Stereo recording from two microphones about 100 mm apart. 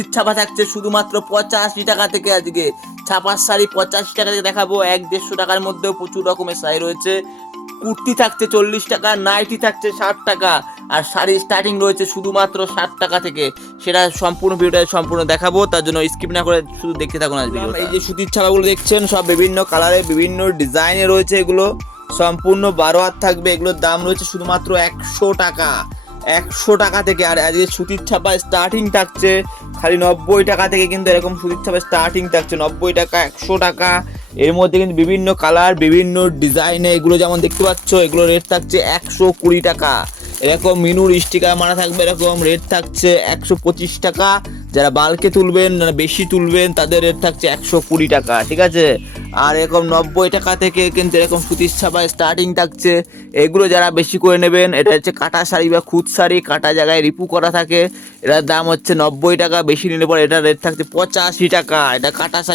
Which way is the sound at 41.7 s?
90° left.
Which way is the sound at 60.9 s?
40° left (ahead or behind).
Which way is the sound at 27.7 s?
65° left (ahead or behind).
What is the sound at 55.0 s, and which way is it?
Speech, 30° left (ahead or behind).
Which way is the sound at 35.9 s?
25° left (ahead or behind).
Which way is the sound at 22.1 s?
20° left (ahead or behind).